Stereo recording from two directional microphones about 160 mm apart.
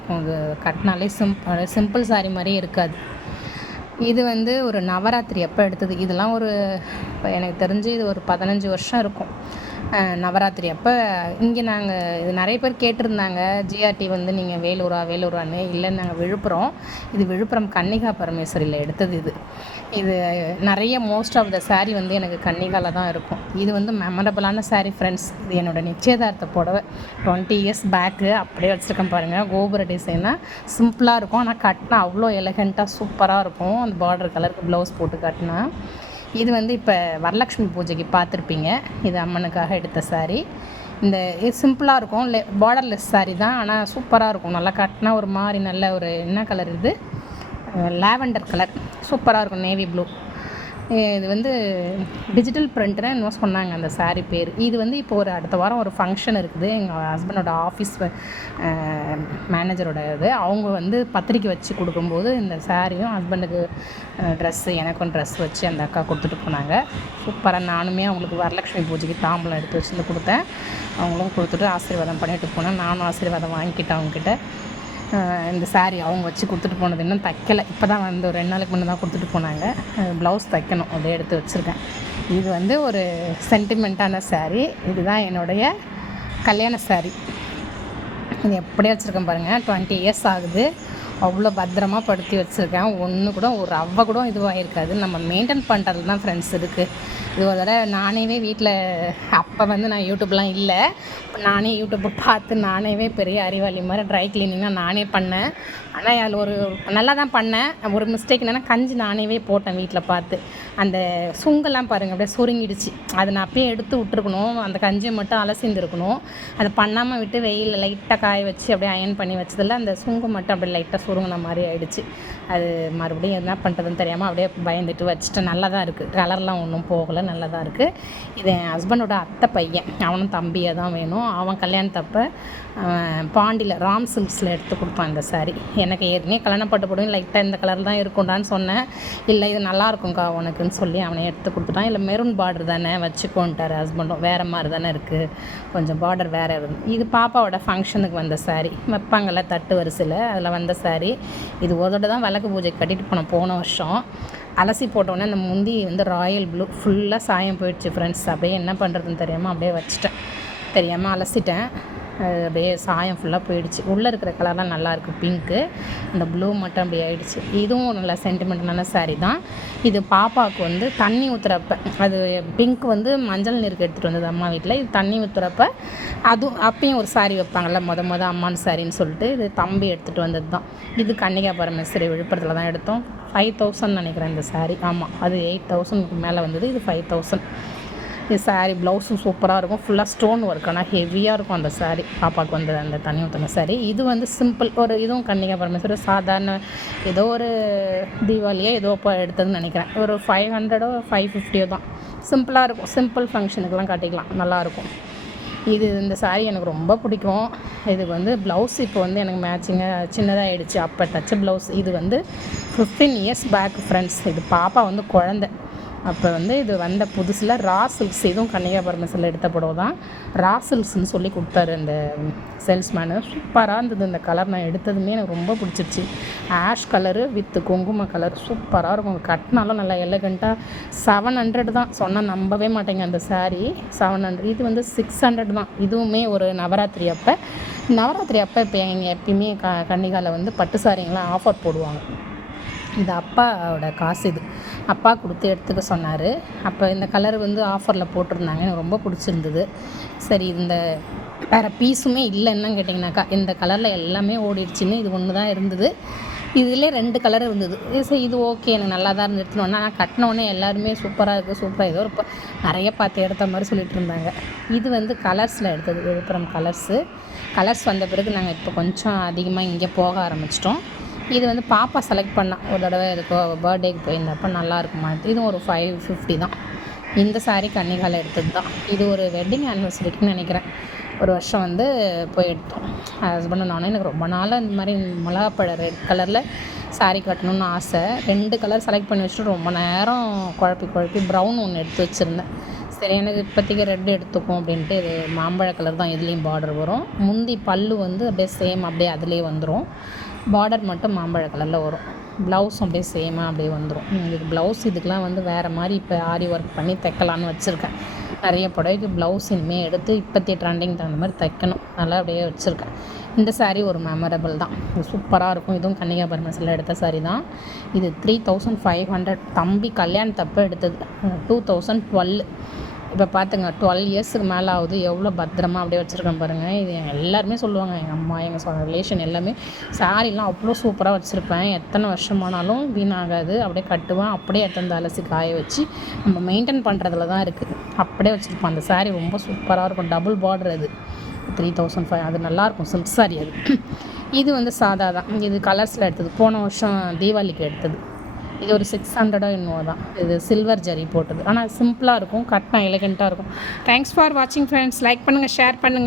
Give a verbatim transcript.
அது கட்டினாலே simple simple sari மாதிரியே இருக்காது. இது வந்து ஒரு நவராத்திரி அப்போ எடுத்தது. இதெல்லாம் ஒரு எனக்கு தெரிஞ்சு இது ஒரு பதினஞ்சு வருஷம் இருக்கும். நவராத்திரி அப்போ இங்கே நாங்கள் இது நிறைய பேர் கேட்டிருந்தாங்க, ஜிஆர்டி வந்து நீங்கள் வேலூரா வேலூரான்னு. இல்லை, நாங்கள் விழுப்புரம். இது விழுப்புரம் கன்னிகா பரமேஸ்வரியில் எடுத்தது. இது இது நிறைய மோஸ்ட் ஆஃப் த சாரீ வந்து எனக்கு கன்னிகாவில் தான் இருக்கும். இது வந்து மெமரபிளான சாரீ ஃப்ரெண்ட்ஸ். இது என்னோடய நிச்சயதார்த்த புடவை, டுவெண்ட்டி இயர்ஸ் பேக்கு அப்படியே வச்சுருக்கேன் பாருங்கள். கோபுர டிசைனாக சிம்பிளாக இருக்கும், ஆனால் கட்டினா அவ்வளோ எலகண்ட்டாக சூப்பராக இருக்கும். அந்த பார்டர் கலருக்கு ப்ளவுஸ் போட்டு கட்டினா. இது வந்து இப்போ வரலட்சுமி பூஜைக்கு பார்த்துருப்பீங்க. இது அம்மனுக்காக எடுத்த சாரீ. இந்த இது சிம்பிளாக இருக்கும், லெ பார்டர்லெஸ் சாரீ தான், ஆனால் சூப்பராக இருக்கும். நல்லா கட்டினா ஒரு மாதிரி நல்ல ஒரு என்ன கலர் இது, லாவெண்டர் கலர், சூப்பராக இருக்கும், நேவி ப்ளூ. இது வந்து டிஜிட்டல் பிரிண்ட்னு என்னமோ சொன்னாங்க அந்த சாரீ பேர். இது வந்து இப்போ ஒரு அடுத்த வாரம் ஒரு ஃபங்க்ஷன் இருக்குது. எங்கள் ஹஸ்பண்டோட ஆஃபீஸ் மேனேஜரோட இது. அவங்க வந்து பத்திரிக்கை வச்சு கொடுக்கும்போது இந்த சாரியும் ஹஸ்பண்டுக்கு ட்ரெஸ்ஸு, எனக்கும் ட்ரெஸ் வச்சு அந்த அக்கா கொடுத்துட்டு போனாங்க. சூப்பராக நானுமே அவங்களுக்கு வரலட்சுமி பூஜைக்கு தாம்பலம் எடுத்து வச்சுருந்து கொடுத்தேன். அவங்களும் கொடுத்துட்டு ஆசீர்வாதம் பண்ணிட்டு போனேன். நானும் ஆசீர்வாதம் வாங்கிக்கிட்டேன் அவங்கக்கிட்ட. இந்த சாரீ அவங்க வச்சு கொடுத்துட்டு போனது இன்னும் தைக்கலை. இப்போ தான் வந்து ஒரு ரெண்டு நாளைக்கு முன்னே தான் கொடுத்துட்டு போனாங்க. ப்ளவுஸ் தைக்கணும், அப்படியே எடுத்து வச்சுருக்கேன். இது வந்து ஒரு சென்டிமெண்ட்டான சாரீ. இதுதான் என்னுடைய கல்யாண சாரீ. இது எப்படியே வச்சுருக்கேன் பாருங்கள். டுவெண்ட்டி இயர்ஸ் ஆகுது. அவ்வளோ பத்திரமாக படுத்தி வச்சுருக்கேன். ஒன்று கூட ஒரு ரவ்வை கூட இதுவாக இருக்காது. நம்ம மெயின்டைன் பண்ணுறது தான் ஃப்ரெண்ட்ஸ் இருக்குது. இது ஒரு தடவை நானே வீட்டில், அப்போ வந்து நான் யூடியூப்லாம் இல்லை, நானே யூடியூப்பை பார்த்து நானே பெரிய அறிவாளி மாதிரி ட்ரை கிளீனிங்லாம் நானே பண்ணேன். ஆனால் அதில் ஒரு நல்லா தான் பண்ணேன். ஒரு மிஸ்டேக் என்னென்னா, கஞ்சி நானே போட்டேன் வீட்டில் பார்த்து. அந்த சுங்கெல்லாம் பாருங்கள் அப்படியே சுருங்கிடுச்சு. அதை நான் அப்பயே எடுத்து விட்டுருக்கணும். அந்த கஞ்சியை மட்டும் அலசிந்துருக்கணும். அதை பண்ணாமல் விட்டு வெயிலில் லைட்டாக காய வச்சு அப்படியே அயன் பண்ணி வச்சதில் அந்த சுங்கு மட்டும் அப்படியே லைட்டாக சுருங்கின மாதிரி ஆகிடுச்சு. அது மறுபடியும் என்ன பண்ணுறதுன்னு தெரியாமல் அப்படியே பயந்துட்டு வச்சுட்டு. நல்லா தான் இருக்குது, கலர்லாம் ஒன்றும் போகலை, நல்லா தான் இருக்குது. இது என் ஹஸ்பண்டோட அத்தை பையன், அவனும் தம்பியாக தான் வேணும். அவன் கல்யாணத்தப்போ பாண்டியில் ராம் சில்க்ஸில் எடுத்து கொடுத்தான் இந்த சாரீ. எனக்கு ஏற்கனவே கல்யாணப்பட்டு போடுவேன், லைட்டாக இந்த கலர் தான் இருக்கும்டான்னு சொன்னேன். இல்லை, இது நல்லாயிருக்கும்க்கா உனக்குன்னு சொல்லி அவனை எடுத்து கொடுத்துட்டான். இல்லை, மெரூன் பார்டர் தானே வச்சுக்கோன்ட்டார் ஹஸ்பண்டும். வேறு மாதிரி தானே இருக்குது, கொஞ்சம் பார்டர் வேறு இருக்குது. இது பாப்பாவோட ஃபங்க்ஷனுக்கு வந்த சாரீ, வைப்பாங்கள்ல தட்டு வரிசையில், அதில் வந்த சாரீ. இது ஒரு தடவை தான் விளக்கு பூஜை கட்டிட்டு போனோம் போன வருஷம். அலசி போட்டோன்னே அந்த முந்தி வந்து ராயல் ப்ளூ ஃபுல்லாக சாயம் போயிடுச்சு ஃப்ரெண்ட்ஸ். அப்படியே என்ன பண்ணுறதுன்னு தெரியாமல் அப்படியே வச்சுட்டேன். தெரியாமல் அலசிட்டேன். அப்படியே சாயம் ஃபுல்லாக போயிடுச்சு. உள்ளே இருக்கிற கலர்லாம் நல்லாயிருக்கு, பிங்க்கு. அந்த ப்ளூ மட்டும் அப்படி ஆகிடுச்சு. இதுவும் நல்லா சென்டிமெண்ட்டான சாரீ தான். இது பாப்பாவுக்கு வந்து தண்ணி ஊற்றுறப்ப, அது பிங்க் வந்து மஞ்சள் நீருக்கு எடுத்துகிட்டு வந்தது அம்மா வீட்டில். இது தண்ணி ஊற்றுறப்ப அதுவும் அப்பயும் ஒரு சாரீ வைப்பாங்கள்ல, மொதல் மொதல் அம்மான் சாரின்னு சொல்லிட்டு, இது தம்பி எடுத்துகிட்டு வந்தது தான். இது கன்னிகா பரமேஸ்வரி விழுப்புரத்தில் தான் எடுத்தோம். ஃபைவ் தௌசண்ட் நினைக்கிறேன் இந்த சாரீ. ஆமாம், அது எயிட் தௌசண்ட்க்கு மேலே வந்தது. இது ஃபைவ் தௌசண்ட். இது சாரீ ப்ளவுஸும் சூப்பராக இருக்கும். ஃபுல்லாக ஸ்டோன் ஒர்க், ஆனால் ஹெவியாக இருக்கும் அந்த சாரீ. பாப்பாவுக்கு வந்து அந்த தனி ஊற்றின சாரீ. இது வந்து சிம்பிள் ஒரு இதுவும் கன்னிகா பரமேஸ்வரி சாதாரண ஏதோ ஒரு தீபாவளியோ ஏதோ இப்போ எடுத்ததுன்னு நினைக்கிறேன். ஒரு ஃபைவ் ஹண்ட்ரடோ ஃபைவ் ஃபிஃப்டியோ தான். சிம்பிளாக இருக்கும். சிம்பிள் ஃபங்க்ஷனுக்கெலாம் கட்டிக்கலாம், நல்லாயிருக்கும். இது இந்த சாரீ எனக்கு ரொம்ப பிடிக்கும். இதுக்கு வந்து ப்ளவுஸ் இப்போ வந்து எனக்கு மேட்சிங்காக சின்னதாக ஆகிடுச்சு. அப்போ தச்ச ப்ளவுஸ். இது வந்து ஃபிஃப்டீன் இயர்ஸ் பேக் ஃப்ரெண்ட்ஸ். இது பாப்பா வந்து குழந்தை அப்போ வந்து இது வந்த புதுசில் ரா சில்க்ஸ், இதுவும் கன்னிகா பரமேஸ்வரியில் எடுத்த புடவை தான். ரா சில்க்ஸ்ன்னு சொல்லி கொடுத்தாரு இந்த சேல்ஸ்மேனு. சூப்பராக இருந்தது இந்த கலர். நான் எடுத்ததுமே எனக்கு ரொம்ப பிடிச்சிருச்சு. ஆஷ் கலரு வித் குங்கும கலர் சூப்பராக இருக்கும். கட்டினாலும் நல்லா எலகண்ட்டாக. செவன் ஹண்ட்ரட் தான் சொன்னால் நம்பவே மாட்டேங்க அந்த சாரீ. செவன் ஹண்ட்ரட் இது வந்து சிக்ஸ் ஹண்ட்ரட் தான். இதுவுமே ஒரு நவராத்திரி அப்போ நவராத்திரி அப்போ இப்போ எங்கள் எப்பயுமே க கன்னிகாவில் வந்து பட்டு சாரீங்களாம் ஆஃபர் போடுவாங்க. இது அப்பாவோட காசு. இது அப்பா கொடுத்து எடுத்துக்க சொன்னார். அப்போ இந்த கலர் வந்து ஆஃபரில் போட்டிருந்தாங்க. எனக்கு ரொம்ப பிடிச்சிருந்தது. சரி இந்த வேறு பீஸுமே இல்லைன்னு கேட்டிங்கனாக்கா இந்த கலரில் எல்லாமே ஓடிடுச்சுன்னு இது ஒன்று தான் இருந்தது. இதிலே ரெண்டு கலர் இருந்தது. சரி இது ஓகே எனக்கு நல்லா தான் இருந்து எடுத்துனோன்னா நான் கட்டினோடனே எல்லாருமே சூப்பராக இருக்குது சூப்பராக ஏதோ ஒரு நிறைய பார்த்து எடுத்த மாதிரி சொல்லிட்டு இருந்தாங்க. இது வந்து கலர்ஸில் எடுத்தது. விழுப்புரம் கலர்ஸு. கலர்ஸ் வந்த பிறகு நாங்கள் இப்போ கொஞ்சம் அதிகமாக இங்கே போக ஆரம்பிச்சிட்டோம். இது வந்து பாப்பா செலக்ட் பண்ணால் ஒரு தடவை இருக்கோ பர்த்டேக்கு போயிருந்தப்போ நல்லாயிருக்குமா. இதுவும் ஒரு ஃபைவ் ஃபிஃப்டி தான். இந்த சாரீ கன்னிகாவில் எடுத்தது தான். இது ஒரு வெட்டிங் ஆனிவர்சரிக்குன்னு நினைக்கிறேன். ஒரு வருஷம் வந்து போய் எடுத்தோம் ஹஸ்பண்டும் நானும். எனக்கு ரொம்ப நாளாக இந்த மாதிரி மிளகாப்பழ ரெட் கலரில் சாரீ கட்டணும்னு ஆசை. ரெண்டு கலர் செலக்ட் பண்ணி வச்சுட்டு ரொம்ப நேரம் குழப்பி குழப்பி ப்ரௌன் ஒன்று எடுத்து வச்சுருந்தேன். சரி எனக்கு இப்போதைக்கு ரெட் எடுத்துக்கும் அப்படின்ட்டு இது மாம்பழ கலர் தான். இதுலேயும் பார்டர் வரும். முந்தி பல்லு வந்து அப்படியே சேம் அப்படியே அதிலே வந்துடும். பார்டர் மட்டும் மாம்பழ கலரில் வரும். ப்ளவுஸும் அப்படியே சேமாக அப்படியே வந்துடும். இதுக்கு ப்ளவுஸ் இதுக்கெலாம் வந்து வேறு மாதிரி இப்போ ஆரி ஒர்க் பண்ணி தைக்கலான்னு வச்சுருக்கேன். நிறைய புடவைக்கு ப்ளவுஸ் இனிமேல் எடுத்து இப்போத்தைய ட்ரெண்டிங் தகுந்த மாதிரி தைக்கணும். நல்லா அப்படியே வச்சுருக்கேன். இந்த சாரீ ஒரு மெமரபிள் தான். இது சூப்பராக இருக்கும். இதுவும் கன்னிகா பரமேஸ்வரியில் எடுத்த சாரீ தான். இது த்ரீ தௌசண்ட் ஃபைவ் ஹண்ட்ரட் தம்பி கல்யாணத்தப்போ எடுத்தது. டூ தௌசண்ட் டுவெல் இப்போ பார்த்துங்க டுவெல் இயர்ஸுக்கு மேலே ஆகுது. எவ்வளோ பத்திரமா அப்படியே வச்சுருக்கேன் பாருங்கள். இது எங்கள் எல்லாருமே சொல்லுவாங்க. எங்கள் அம்மா எங்கள் சொ ரிலேஷன் எல்லாமே சாரீலாம் அவ்வளோ சூப்பராக வச்சுருப்பேன். எத்தனை வருஷமானாலும் வீணாகாது. அப்படியே கட்டுவேன். அப்படியே எத்தனை அலசி காய வச்சு நம்ம மெயின்டைன் பண்ணுறதுல தான் இருக்குது. அப்படியே வச்சுருப்பேன். அந்த சாரீ ரொம்ப சூப்பராக இருக்கும். டபுள் பார்டர் அது த்ரீ தௌசண்ட் ஃபைவ் அது நல்லாயிருக்கும். சில்க் சாரீ அது. இது வந்து சாதா தான். இது கலர்ஸில் எடுத்தது. போன வருஷம் தீபாவளிக்கு எடுத்தது. இது ஒரு சிக்ஸ் ஹண்ட்ரடோ இன்னும் தான். இது சில்வர் ஜரி போட்டது. ஆனால் சிம்பிளாக இருக்கும். கட்டினா எலகண்ட்டாக இருக்கும். தேங்க்ஸ் ஃபார் வாட்சிங் ஃப்ரெண்ட்ஸ். லைக் பண்ணுங்கள், ஷேர் பண்ணுங்கள்.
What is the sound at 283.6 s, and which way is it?
Speech, 10° left (ahead or behind).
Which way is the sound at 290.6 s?
20° left (ahead or behind).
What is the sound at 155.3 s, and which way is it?
Speech, centre (ahead or behind).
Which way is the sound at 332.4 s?
15° left (ahead or behind).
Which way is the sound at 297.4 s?
20° left (ahead or behind).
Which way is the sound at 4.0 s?
20° left (ahead or behind).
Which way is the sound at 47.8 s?
15° left (ahead or behind).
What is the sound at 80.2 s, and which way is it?
A woman's voice, 15° left (ahead or behind).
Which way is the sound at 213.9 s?
15° left (ahead or behind).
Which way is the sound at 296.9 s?
5° left (ahead or behind).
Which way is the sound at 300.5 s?
25° left (ahead or behind).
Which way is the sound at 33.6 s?
5° left (ahead or behind).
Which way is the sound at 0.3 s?
25° left (ahead or behind).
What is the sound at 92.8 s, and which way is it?
Speech, 5° left (ahead or behind).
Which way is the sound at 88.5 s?
20° left (ahead or behind).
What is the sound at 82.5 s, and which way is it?
A man's voice, 20° left (ahead or behind).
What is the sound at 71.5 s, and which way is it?
A woman's voice, 20° left (ahead or behind).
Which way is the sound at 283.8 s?
20° left (ahead or behind).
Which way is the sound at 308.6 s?
25° left (ahead or behind).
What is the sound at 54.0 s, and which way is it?
A woman's voice, 20° left (ahead or behind).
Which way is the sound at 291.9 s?
20° left (ahead or behind).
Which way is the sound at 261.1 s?
20° left (ahead or behind).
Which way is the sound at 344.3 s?
20° left (ahead or behind).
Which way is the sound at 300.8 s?
10° left (ahead or behind).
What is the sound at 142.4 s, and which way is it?
A woman's voice, 15° left (ahead or behind).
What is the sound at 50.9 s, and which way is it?
A woman's voice, 20° left (ahead or behind).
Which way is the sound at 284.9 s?
20° left (ahead or behind).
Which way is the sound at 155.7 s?
15° left (ahead or behind).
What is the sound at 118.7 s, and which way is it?
A woman's voice, 15° left (ahead or behind).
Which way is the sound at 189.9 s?
15° left (ahead or behind).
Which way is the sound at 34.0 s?
20° left (ahead or behind).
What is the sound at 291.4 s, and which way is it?
Speech, 5° left (ahead or behind).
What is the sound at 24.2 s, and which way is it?
A woman's voice, 20° left (ahead or behind).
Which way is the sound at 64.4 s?
20° left (ahead or behind).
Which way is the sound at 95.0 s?
15° left (ahead or behind).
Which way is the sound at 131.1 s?
5° left (ahead or behind).